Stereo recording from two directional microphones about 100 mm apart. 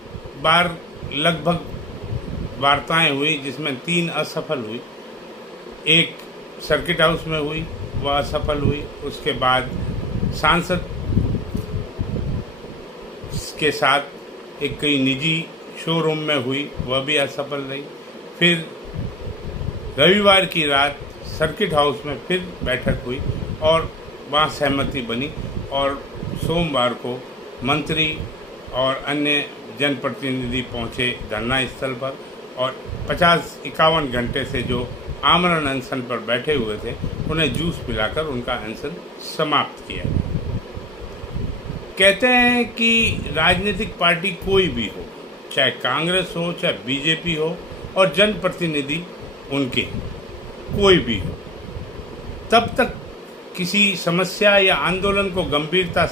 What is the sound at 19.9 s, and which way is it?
A man's voice, 25° left (ahead or behind).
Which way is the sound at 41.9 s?
25° left (ahead or behind).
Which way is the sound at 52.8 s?
25° left (ahead or behind).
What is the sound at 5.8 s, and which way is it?
A man's voice, 25° left (ahead or behind).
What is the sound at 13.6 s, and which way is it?
A man's voice, 25° left (ahead or behind).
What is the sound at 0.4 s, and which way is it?
A man's voice, 25° left (ahead or behind).